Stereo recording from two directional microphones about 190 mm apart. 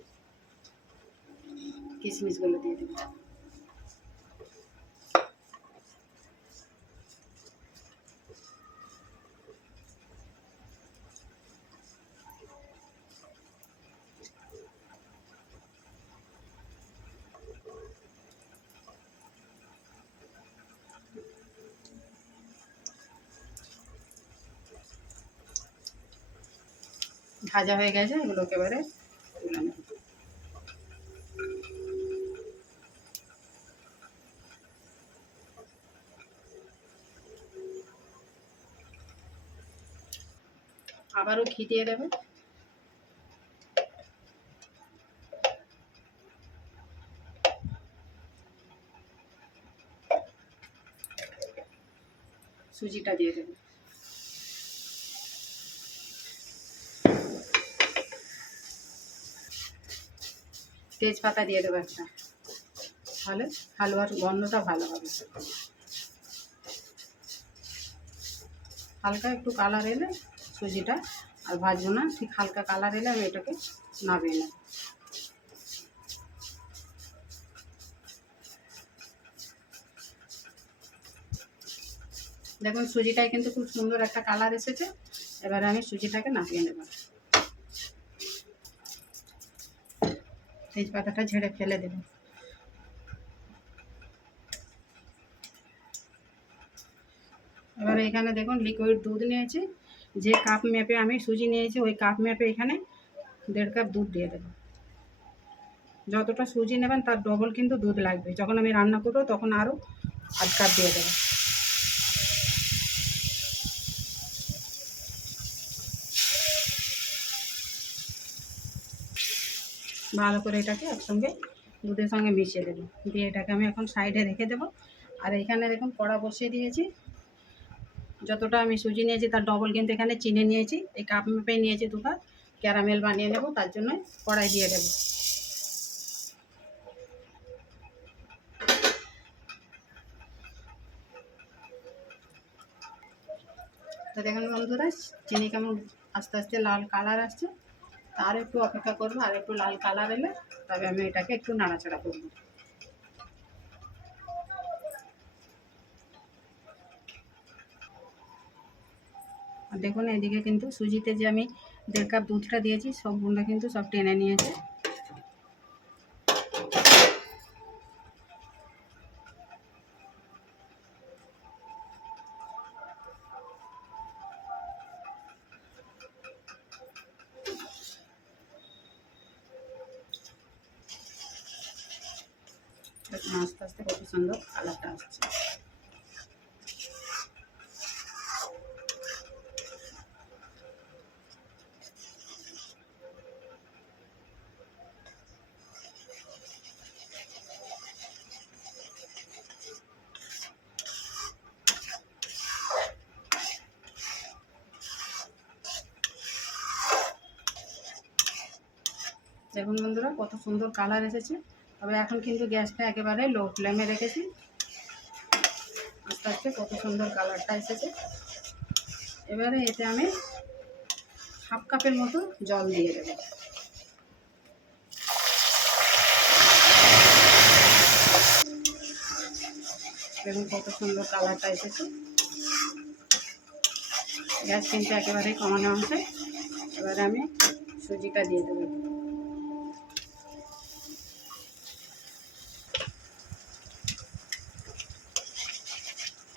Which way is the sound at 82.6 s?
20° right (ahead or behind).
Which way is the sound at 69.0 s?
15° right (ahead or behind).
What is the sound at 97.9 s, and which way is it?
Speech, centre (ahead or behind).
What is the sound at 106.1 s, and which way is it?
Speech, 10° left (ahead or behind).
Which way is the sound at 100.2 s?
5° left (ahead or behind).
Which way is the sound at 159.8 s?
5° right (ahead or behind).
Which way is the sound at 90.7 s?
5° left (ahead or behind).